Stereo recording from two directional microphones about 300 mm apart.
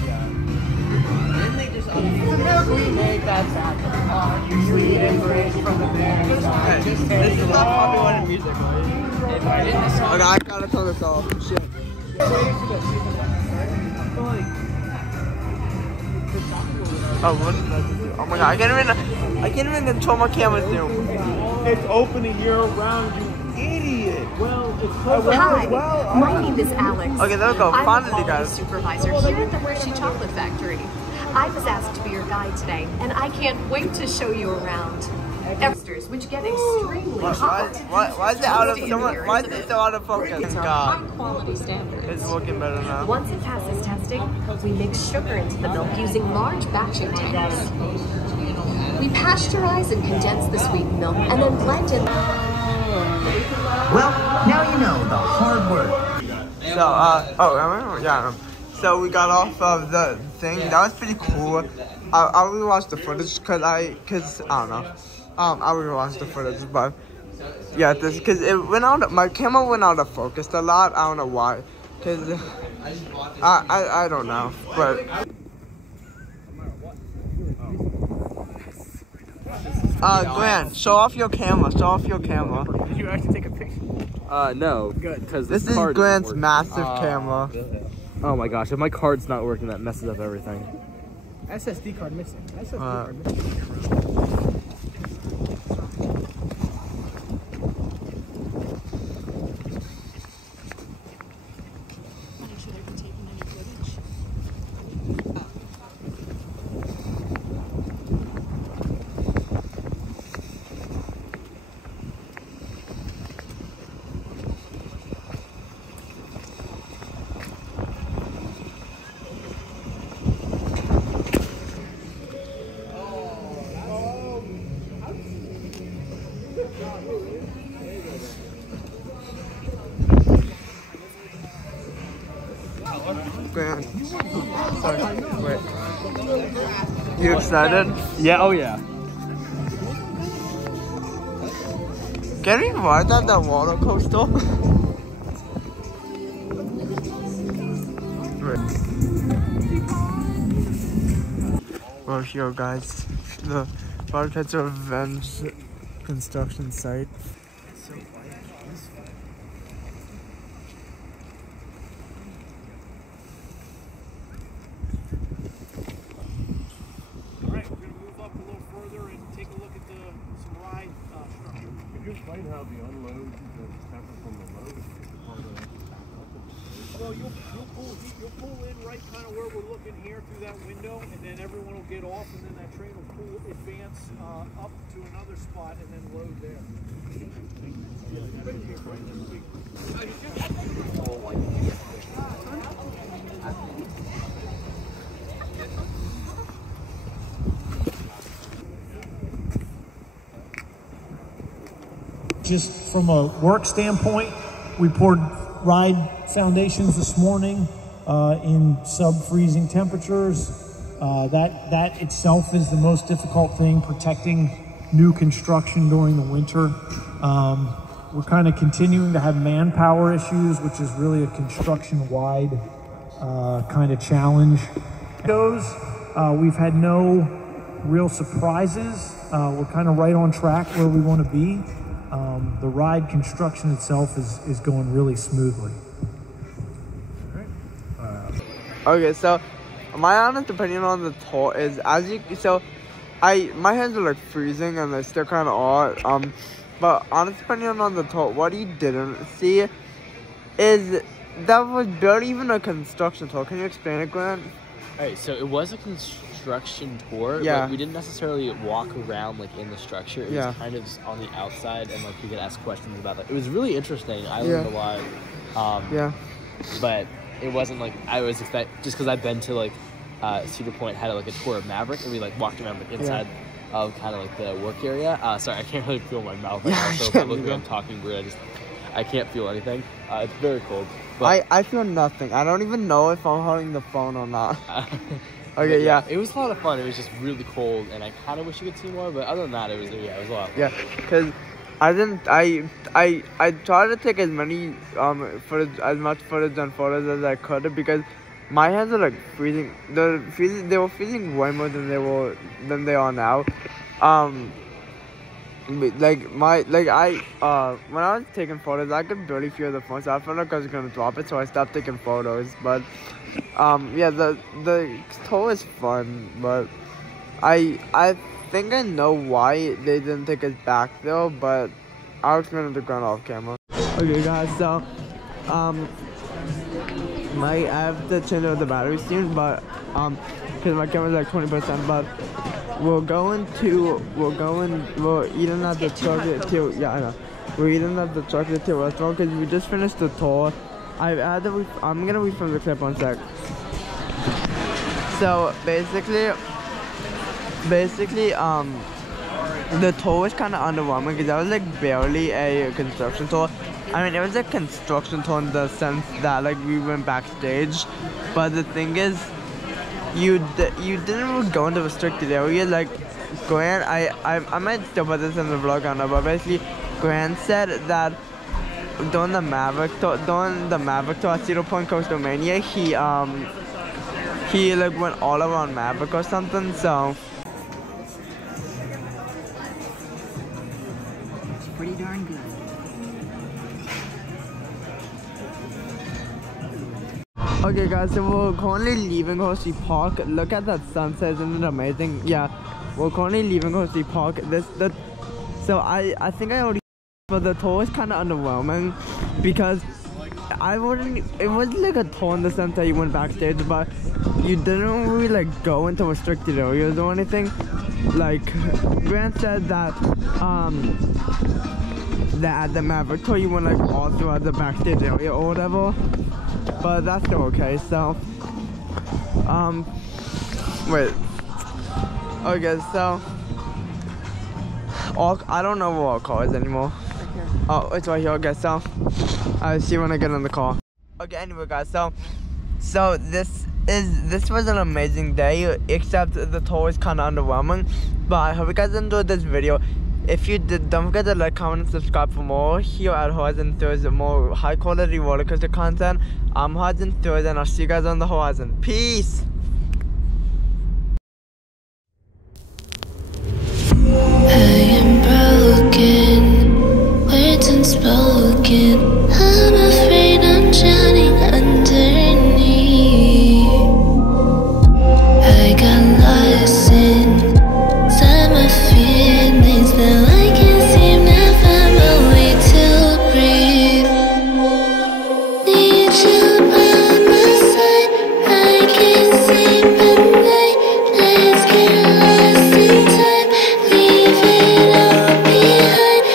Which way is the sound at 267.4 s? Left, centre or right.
Centre.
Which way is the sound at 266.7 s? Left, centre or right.
Centre.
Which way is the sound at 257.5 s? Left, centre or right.
Centre.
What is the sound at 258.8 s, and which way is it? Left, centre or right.
Speech, centre.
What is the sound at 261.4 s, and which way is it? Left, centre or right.
Speech, left.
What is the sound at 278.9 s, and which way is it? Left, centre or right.
A man's voice, centre.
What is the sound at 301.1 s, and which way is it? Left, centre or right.
Speech, centre.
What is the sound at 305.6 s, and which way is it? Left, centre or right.
Speech, centre.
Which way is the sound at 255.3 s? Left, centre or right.
Centre.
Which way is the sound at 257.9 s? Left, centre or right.
Centre.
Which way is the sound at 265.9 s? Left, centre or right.
Centre.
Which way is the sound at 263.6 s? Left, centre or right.
Centre.